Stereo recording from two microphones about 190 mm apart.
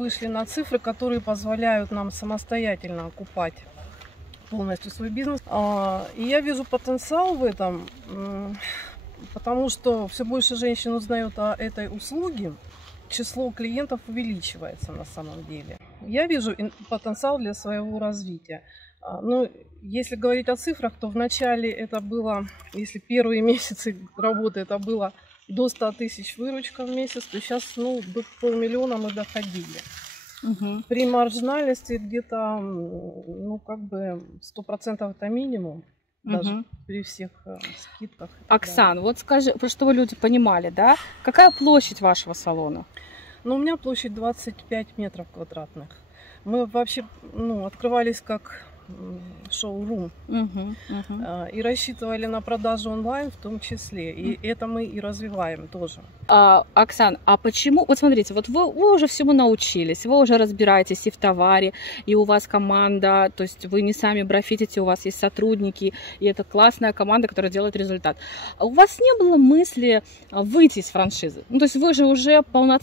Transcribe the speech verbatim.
Вышли на цифры, которые позволяют нам самостоятельно окупать полностью свой бизнес. И я вижу потенциал в этом, потому что все больше женщин узнают о этой услуге, число клиентов увеличивается на самом деле. Я вижу потенциал для своего развития. Но если говорить о цифрах, то в начале это было, если первые месяцы работы это было до ста тысяч выручка в месяц, то сейчас ну, до полмиллиона мы доходили. Угу. При маржинальности где-то ну, как бы сто процентов это минимум. Даже угу. при всех э, скидках. Оксан, да. Вот скажи, чтобы люди понимали, да, какая площадь вашего салона? Ну, у меня площадь двадцать пять метров квадратных. Мы вообще ну, открывались как шоу-рум угу, угу. Э, и рассчитывали на продажу онлайн в том числе. И угу. это мы и развиваем тоже. А, Оксан, а почему? Вот смотрите, вот вы, вы уже всему научились, вы уже разбираетесь и в товаре, и у вас команда, то есть вы не сами брафитите, у вас есть сотрудники, и это классная команда, которая делает результат. А у вас не было мысли выйти из франшизы? Ну, то есть вы же уже полноценный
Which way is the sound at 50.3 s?
60° left (ahead or behind).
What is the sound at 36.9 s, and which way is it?
Speech, 15° left (ahead or behind).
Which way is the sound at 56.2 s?
60° left (ahead or behind).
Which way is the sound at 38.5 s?
55° left (ahead or behind).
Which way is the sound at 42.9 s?
10° left (ahead or behind).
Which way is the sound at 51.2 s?
5° left (ahead or behind).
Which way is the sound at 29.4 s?
40° right (ahead or behind).